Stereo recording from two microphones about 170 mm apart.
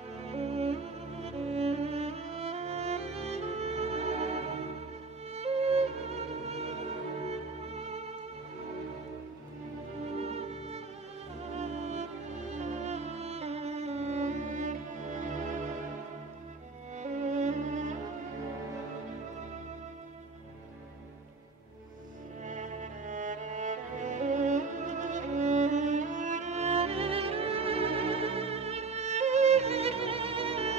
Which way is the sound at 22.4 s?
45° right (ahead or behind).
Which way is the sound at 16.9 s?
45° right (ahead or behind).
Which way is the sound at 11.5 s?
40° right (ahead or behind).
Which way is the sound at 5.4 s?
40° right (ahead or behind).